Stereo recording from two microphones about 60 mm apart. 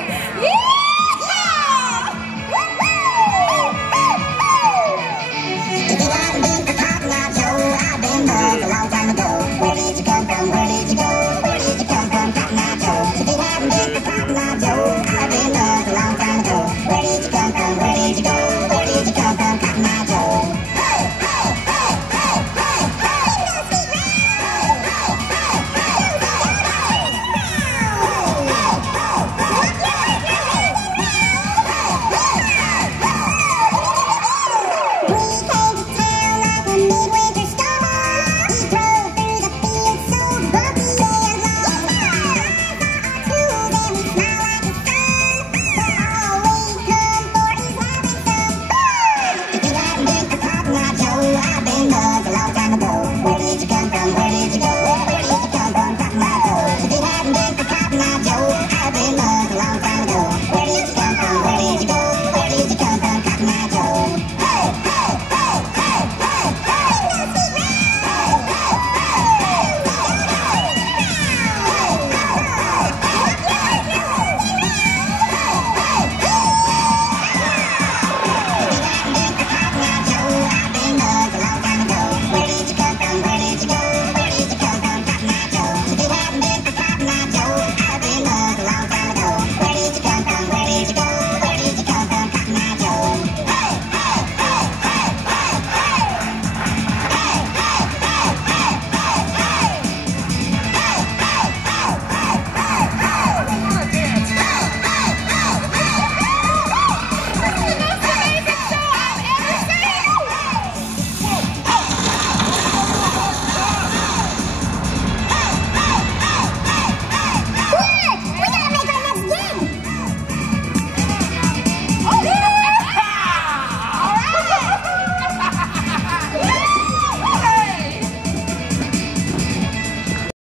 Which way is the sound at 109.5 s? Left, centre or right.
Centre.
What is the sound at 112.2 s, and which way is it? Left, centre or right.
Music, right.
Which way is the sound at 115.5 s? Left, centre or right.
Right.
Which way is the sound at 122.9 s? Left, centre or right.
Centre.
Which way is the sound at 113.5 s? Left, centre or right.
Right.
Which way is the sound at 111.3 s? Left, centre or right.
Right.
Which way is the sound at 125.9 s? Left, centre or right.
Centre.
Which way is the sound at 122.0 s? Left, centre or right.
Centre.